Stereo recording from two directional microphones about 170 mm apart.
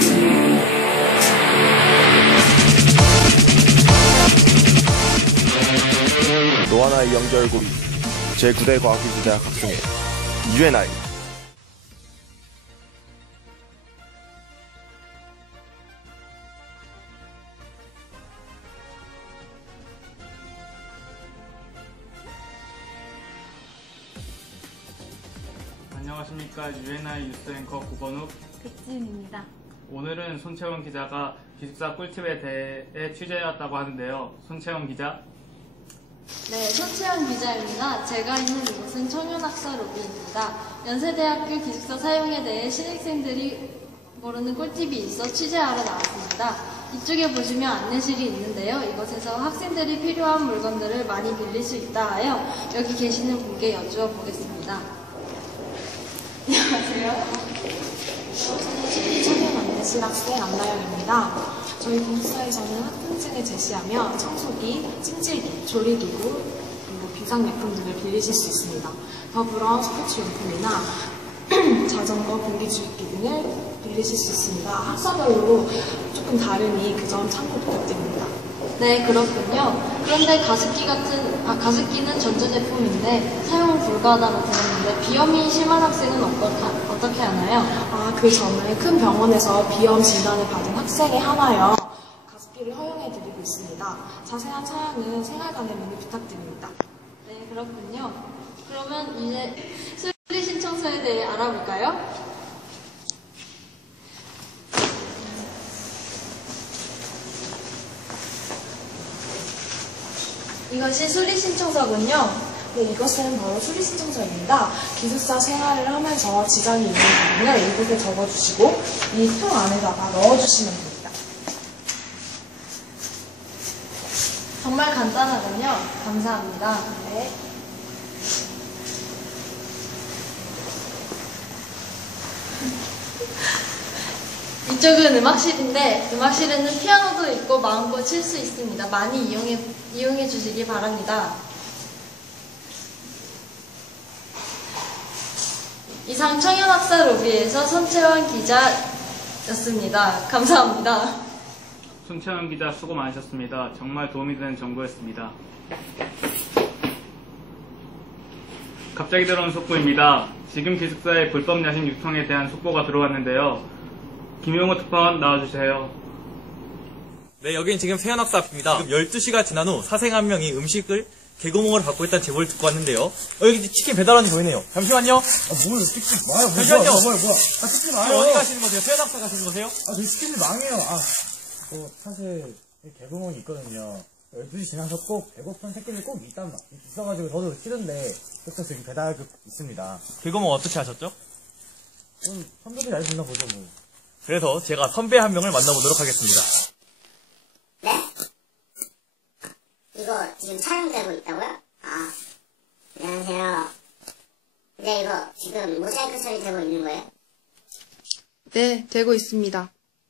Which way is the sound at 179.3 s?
15° right (ahead or behind).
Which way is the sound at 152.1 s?
15° left (ahead or behind).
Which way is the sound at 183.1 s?
15° right (ahead or behind).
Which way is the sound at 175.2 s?
15° right (ahead or behind).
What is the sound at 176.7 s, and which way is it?
A man's voice, 5° left (ahead or behind).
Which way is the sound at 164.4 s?
20° left (ahead or behind).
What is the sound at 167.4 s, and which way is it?
A man's voice, centre (ahead or behind).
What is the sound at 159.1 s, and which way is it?
Speech, 15° left (ahead or behind).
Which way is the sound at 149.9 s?
5° right (ahead or behind).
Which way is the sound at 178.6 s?
5° left (ahead or behind).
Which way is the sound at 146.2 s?
5° right (ahead or behind).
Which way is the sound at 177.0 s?
15° right (ahead or behind).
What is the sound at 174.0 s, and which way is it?
A man's voice, 15° left (ahead or behind).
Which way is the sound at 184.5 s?
15° right (ahead or behind).